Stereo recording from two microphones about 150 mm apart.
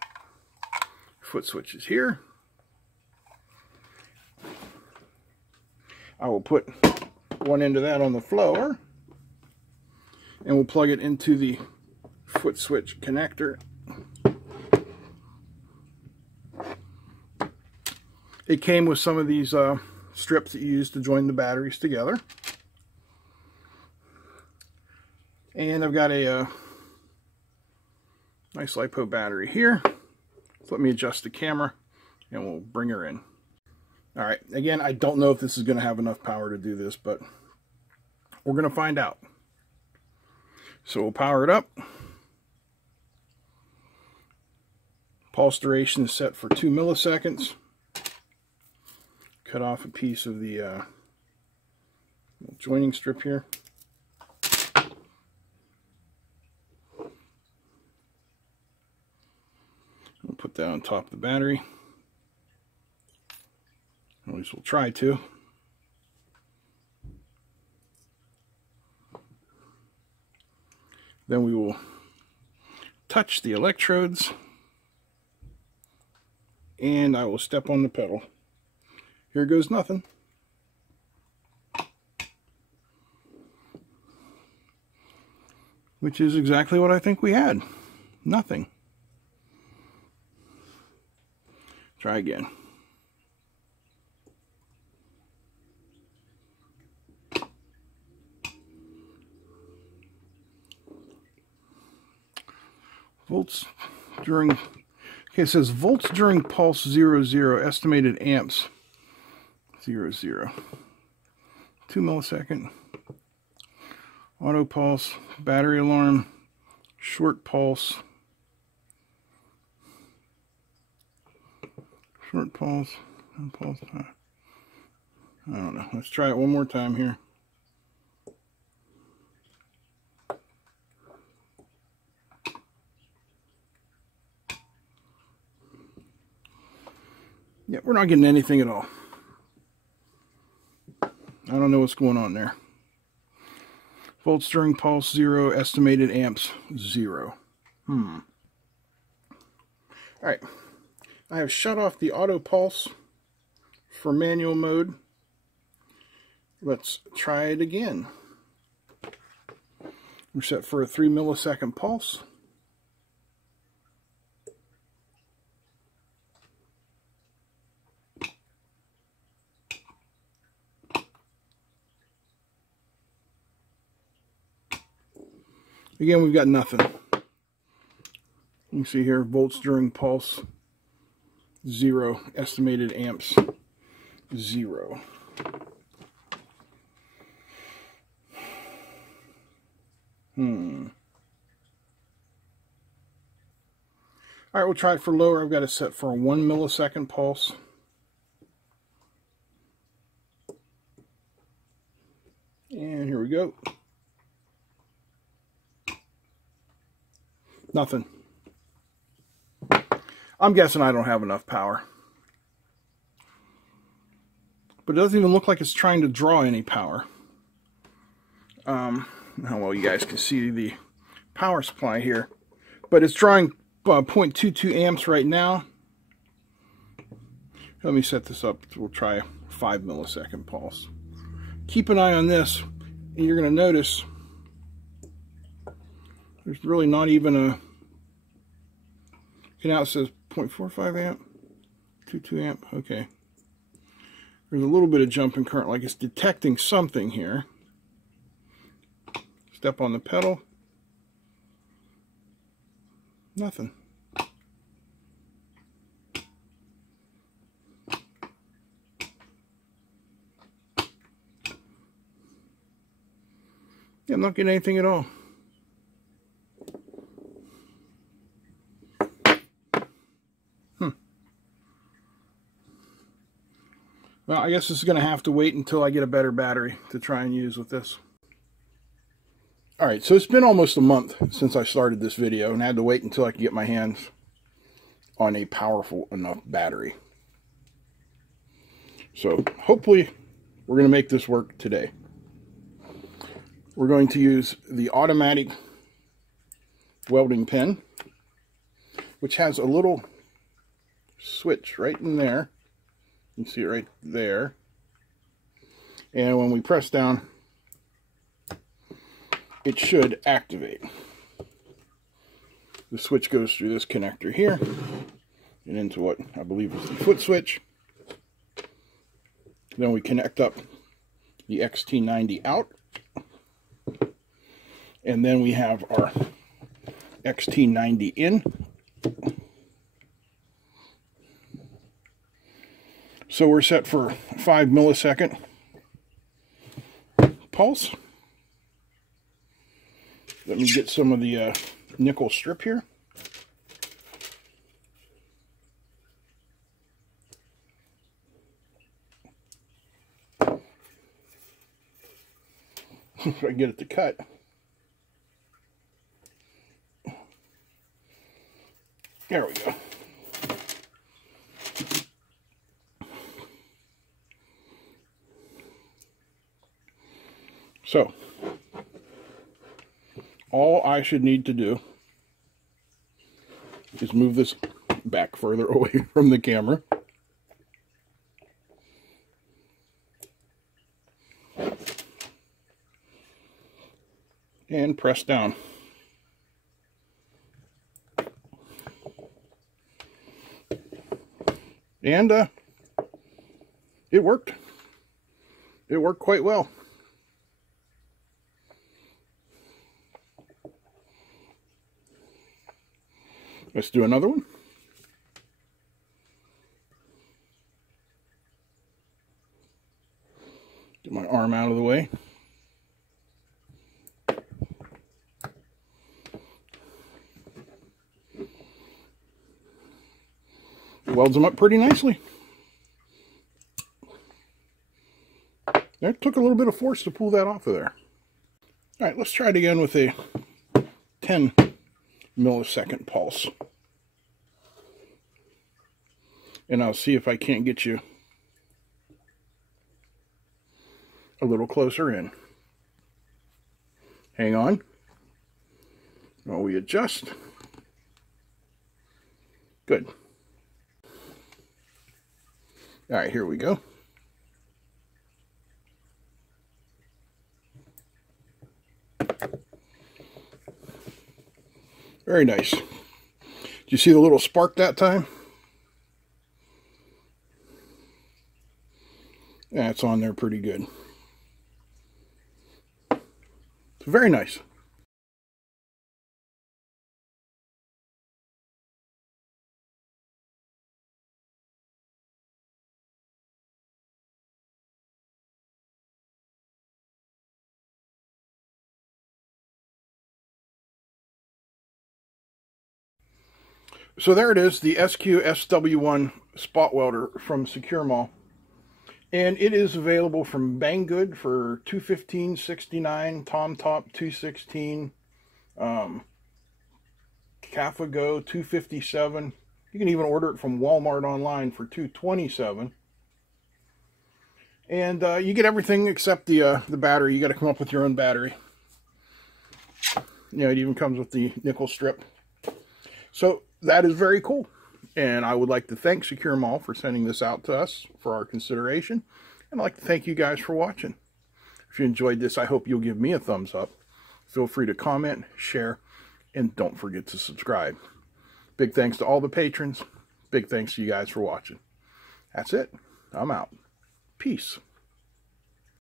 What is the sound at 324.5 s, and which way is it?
Speech, 50° right (ahead or behind).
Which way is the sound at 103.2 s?
90° right.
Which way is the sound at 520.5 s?
25° right (ahead or behind).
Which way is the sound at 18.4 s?
15° right (ahead or behind).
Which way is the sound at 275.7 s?
25° right (ahead or behind).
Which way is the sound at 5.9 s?
5° right (ahead or behind).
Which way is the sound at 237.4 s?
50° right (ahead or behind).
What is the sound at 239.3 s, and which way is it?
Speech, 50° right (ahead or behind).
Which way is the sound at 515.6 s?
10° right (ahead or behind).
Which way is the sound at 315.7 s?
50° right (ahead or behind).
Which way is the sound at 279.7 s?
35° right (ahead or behind).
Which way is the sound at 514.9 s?
15° left (ahead or behind).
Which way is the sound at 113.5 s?
90° right.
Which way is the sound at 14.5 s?
20° right (ahead or behind).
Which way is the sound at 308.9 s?
25° right (ahead or behind).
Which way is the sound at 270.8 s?
30° right (ahead or behind).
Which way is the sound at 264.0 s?
70° right (ahead or behind).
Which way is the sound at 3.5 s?
15° right (ahead or behind).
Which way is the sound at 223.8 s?
45° right (ahead or behind).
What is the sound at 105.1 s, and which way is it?
Speech, 80° right.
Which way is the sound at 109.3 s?
90° right.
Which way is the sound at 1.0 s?
10° right (ahead or behind).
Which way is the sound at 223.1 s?
10° right (ahead or behind).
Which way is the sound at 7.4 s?
10° right (ahead or behind).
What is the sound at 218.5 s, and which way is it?
Speech, centre (ahead or behind).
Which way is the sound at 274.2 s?
45° right (ahead or behind).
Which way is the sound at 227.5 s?
50° right (ahead or behind).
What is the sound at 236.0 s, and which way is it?
Speech, 45° right (ahead or behind).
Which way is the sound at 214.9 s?
50° right (ahead or behind).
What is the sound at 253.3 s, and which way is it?
Speech, 55° right (ahead or behind).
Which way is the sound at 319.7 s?
45° right (ahead or behind).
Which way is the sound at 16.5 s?
Centre (ahead or behind).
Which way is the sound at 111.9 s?
90° right.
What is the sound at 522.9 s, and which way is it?
Speech, 35° right (ahead or behind).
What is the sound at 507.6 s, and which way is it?
Speech, 15° left (ahead or behind).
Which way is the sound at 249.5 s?
55° right (ahead or behind).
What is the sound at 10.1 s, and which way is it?
Speech, 35° right (ahead or behind).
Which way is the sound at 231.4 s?
40° right (ahead or behind).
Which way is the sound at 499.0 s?
10° left (ahead or behind).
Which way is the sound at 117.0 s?
70° right (ahead or behind).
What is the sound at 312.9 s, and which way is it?
Speech, 20° right (ahead or behind).